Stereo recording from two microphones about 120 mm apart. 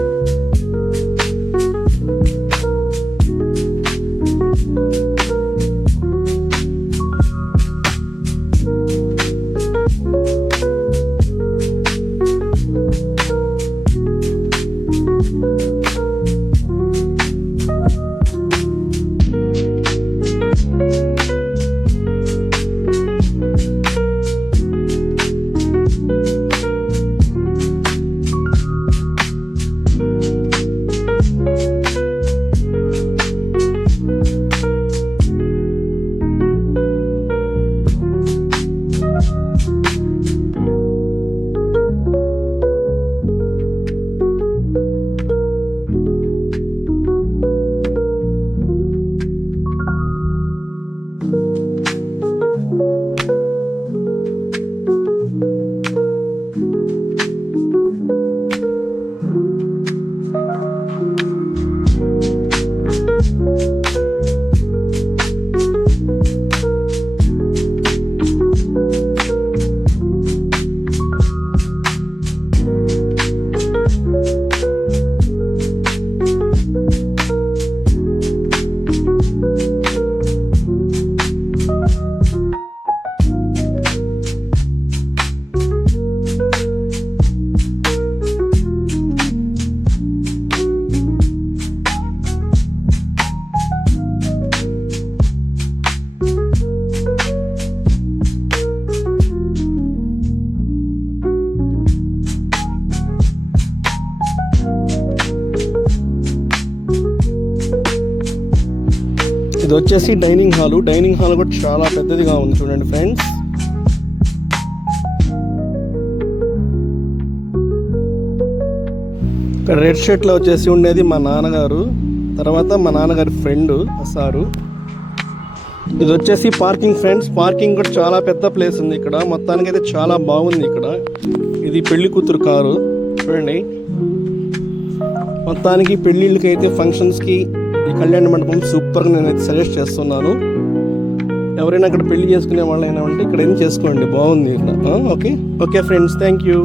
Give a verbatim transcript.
ఇది వచ్చేసి dining hall. Dining hall కూడా చాలా పెద్దదిగా ఉంది చూడండి ఫ్రెండ్స్. ఇక్కడ రెడ్ షర్ట్లో వచ్చేసి ఉండేది మా నాన్నగారు, తర్వాత మా నాన్నగారి ఫ్రెండ్ సారు. ఇది వచ్చేసి పార్కింగ్ ఫ్రెండ్స్. పార్కింగ్ కూడా చాలా పెద్ద ప్లేస్ ఉంది ఇక్కడ. మొత్తానికైతే చాలా బాగుంది ఇక్కడ. ఇది పెళ్లి కూతురు కారు చూడండి. మొత్తానికి పెళ్ళిళ్ళకి అయితే ఫంక్షన్స్కి ఈ కళ్యాణ మండపం సూపర్గా నేనైతే సజెస్ట్ చేస్తున్నాను. ఎవరైనా అక్కడ పెళ్లి చేసుకునే వాళ్ళైనా ఉంటే ఇక్కడ ఏం చేసుకోండి, బాగుంది ఇక్కడ. Okay okay friends, thank you.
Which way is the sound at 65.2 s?
Centre (ahead or behind).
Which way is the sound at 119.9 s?
30° left (ahead or behind).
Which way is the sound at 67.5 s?
Centre (ahead or behind).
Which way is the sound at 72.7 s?
Centre (ahead or behind).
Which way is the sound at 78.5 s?
Centre (ahead or behind).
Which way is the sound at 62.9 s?
Centre (ahead or behind).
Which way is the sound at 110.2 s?
50° left (ahead or behind).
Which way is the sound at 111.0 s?
65° left (ahead or behind).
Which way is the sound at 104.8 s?
Centre (ahead or behind).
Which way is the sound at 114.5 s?
Centre (ahead or behind).